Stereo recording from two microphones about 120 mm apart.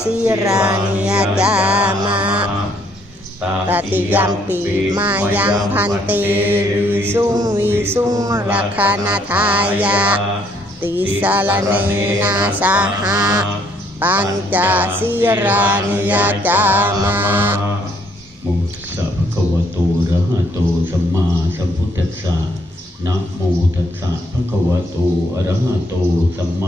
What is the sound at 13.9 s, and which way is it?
Speech, 15° right (ahead or behind).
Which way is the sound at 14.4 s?
15° right (ahead or behind).